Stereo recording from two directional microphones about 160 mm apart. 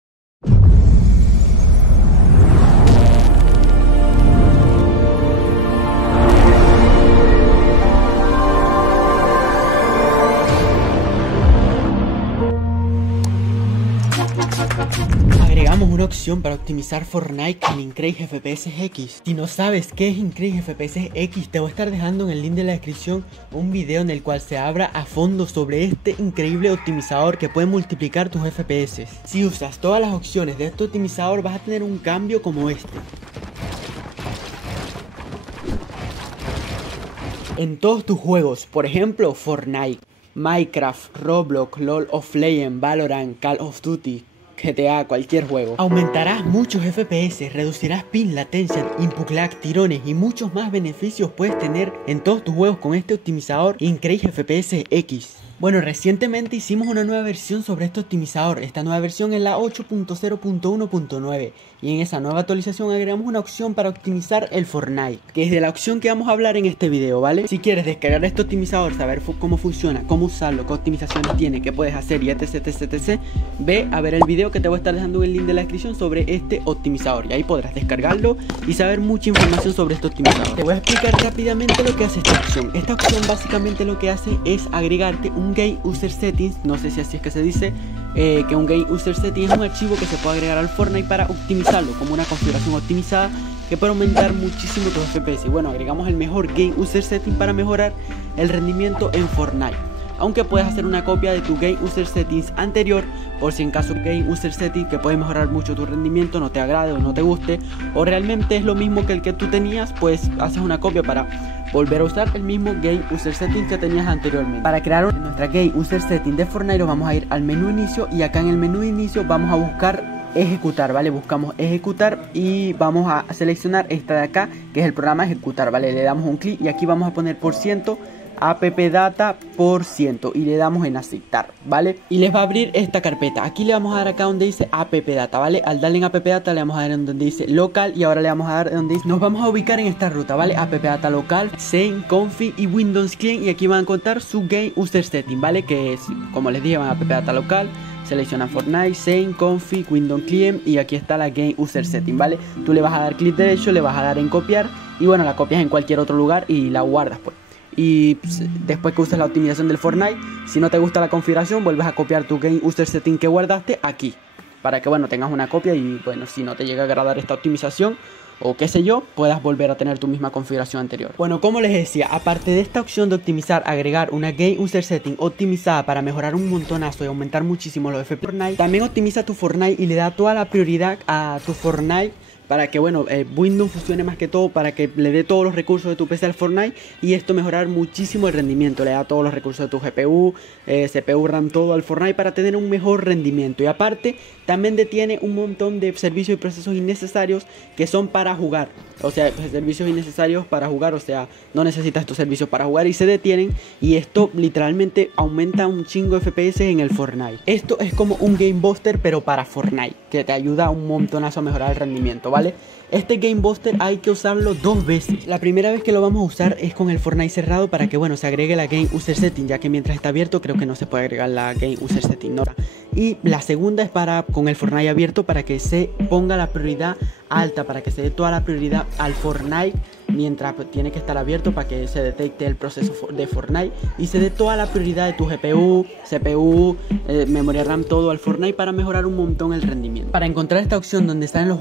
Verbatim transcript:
Agregamos una opción para optimizar Fortnite con Increase F P S X. Si no sabes qué es Increase F P S X, te voy a estar dejando en el link de la descripción un video en el cual se habla a fondo sobre este increíble optimizador que puede multiplicar tus F P S. Si usas todas las opciones de este optimizador vas a tener un cambio como este. En todos tus juegos, por ejemplo Fortnite, Minecraft, Roblox, LOL of Legends, Valorant, Call of Duty, G T A, cualquier juego, aumentarás muchos F P S, reducirás ping, latencia, input lag, tirones y muchos más beneficios puedes tener en todos tus juegos con este optimizador Increase F P S X. Bueno, recientemente hicimos una nueva versión sobre este optimizador. Esta nueva versión es la ocho punto cero punto uno punto nueve y en esa nueva actualización agregamos una opción para optimizar el Fortnite, que es de la opción que vamos a hablar en este video, ¿vale? Si quieres descargar este optimizador, saber cómo funciona, cómo usarlo, qué optimizaciones tiene, qué puedes hacer y etc, etc, etc, ve a ver el video que te voy a estar dejando en el link de la descripción sobre este optimizador y ahí podrás descargarlo y saber mucha información sobre este optimizador. Te voy a explicar rápidamente lo que hace esta opción. Esta opción básicamente lo que hace es agregarte un Game User Settings, no sé si así es que se dice, eh, que un Game User Settings es un archivo que se puede agregar al Fortnite para optimizarlo, como una configuración optimizada que puede aumentar muchísimo tus F P S. Bueno, agregamos el mejor Game User Setting para mejorar el rendimiento en Fortnite, aunque puedes hacer una copia de tu Game User Settings anterior por si en caso Game User Settings que puede mejorar mucho tu rendimiento no te agrade o no te guste, o realmente es lo mismo que el que tú tenías, pues haces una copia para volver a usar el mismo Game User Setting que tenías anteriormente. Para crear nuestra Game User Setting de Fortnite vamos a ir al menú inicio y acá en el menú inicio vamos a buscar ejecutar, ¿vale? Buscamos ejecutar y vamos a seleccionar esta de acá que es el programa ejecutar, ¿vale? Le damos un clic y aquí vamos a poner por ciento appdata por ciento y le damos en aceptar, ¿vale? Y les va a abrir esta carpeta. Aquí le vamos a dar acá donde dice appdata, ¿vale? Al darle en appdata le vamos a dar en donde dice local y ahora le vamos a dar en donde dice, nos vamos a ubicar en esta ruta, ¿vale? appdata local, Zen, Config y Windows Client y aquí van a encontrar su Game User Setting, ¿vale? Que es, como les dije, van a appdata local, selecciona Fortnite, Zen, Config, Windows Client y aquí está la Game User Setting, ¿vale? Tú le vas a dar clic derecho, le vas a dar en copiar y bueno, la copias en cualquier otro lugar y la guardas pues. Y pues, después que uses la optimización del Fortnite, si no te gusta la configuración, vuelves a copiar tu Game User Setting que guardaste aquí, para que bueno, tengas una copia y bueno, si no te llega a agradar esta optimización o qué sé yo, puedas volver a tener tu misma configuración anterior. Bueno, como les decía, aparte de esta opción de optimizar, agregar una Game User Setting optimizada para mejorar un montonazo y aumentar muchísimo los F P S Fortnite, también optimiza tu Fortnite y le da toda la prioridad a tu Fortnite para que bueno, eh, Windows funcione más que todo, para que le dé todos los recursos de tu P C al Fortnite y esto mejorar muchísimo el rendimiento, le da todos los recursos de tu G P U, eh, C P U, RAM, todo al Fortnite para tener un mejor rendimiento y aparte también detiene un montón de servicios y procesos innecesarios que son para jugar, o sea, servicios innecesarios para jugar, o sea, no necesitas estos servicios para jugar y se detienen y esto literalmente aumenta un chingo de F P S en el Fortnite. Esto es como un Game Buster pero para Fortnite, que te ayuda un montonazo a mejorar el rendimiento, ¿vale? Este Game Buster hay que usarlo dos veces. La primera vez que lo vamos a usar es con el Fortnite cerrado para que bueno, se agregue la Game User Setting, ya que mientras está abierto creo que no se puede agregar la Game User Setting, ¿no? Y la segunda es para con el Fortnite abierto para que se ponga la prioridad alta, para que se dé toda la prioridad al Fortnite mientras tiene que estar abierto, para que se detecte el proceso de Fortnite y se dé toda la prioridad de tu G P U, C P U, eh, memoria RAM, todo al Fortnite para mejorar un montón el rendimiento. Para encontrar esta opción donde están los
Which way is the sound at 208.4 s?
30° right (ahead or behind).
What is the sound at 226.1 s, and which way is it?
Speech, 35° right (ahead or behind).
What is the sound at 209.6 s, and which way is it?
Speech, 30° right (ahead or behind).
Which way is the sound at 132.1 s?
35° right (ahead or behind).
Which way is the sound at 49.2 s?
45° right (ahead or behind).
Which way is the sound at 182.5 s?
50° right (ahead or behind).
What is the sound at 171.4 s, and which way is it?
Speech, 45° right (ahead or behind).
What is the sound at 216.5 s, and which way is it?
Speech, 40° right (ahead or behind).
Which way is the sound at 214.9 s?
40° right (ahead or behind).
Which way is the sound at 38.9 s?
45° right (ahead or behind).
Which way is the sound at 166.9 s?
45° right (ahead or behind).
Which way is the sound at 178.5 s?
50° right (ahead or behind).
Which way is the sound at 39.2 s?
35° right (ahead or behind).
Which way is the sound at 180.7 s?
10° right (ahead or behind).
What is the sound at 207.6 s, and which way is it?
Speech, 25° right (ahead or behind).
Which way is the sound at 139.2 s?
30° right (ahead or behind).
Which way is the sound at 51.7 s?
45° right (ahead or behind).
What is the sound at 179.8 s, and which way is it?
Speech, 15° right (ahead or behind).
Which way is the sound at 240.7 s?
25° right (ahead or behind).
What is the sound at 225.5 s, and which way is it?
Speech, 20° right (ahead or behind).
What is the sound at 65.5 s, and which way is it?
Speech, 50° right (ahead or behind).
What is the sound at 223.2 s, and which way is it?
Speech, 30° right (ahead or behind).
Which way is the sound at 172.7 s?
5° right (ahead or behind).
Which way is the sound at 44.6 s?
40° right (ahead or behind).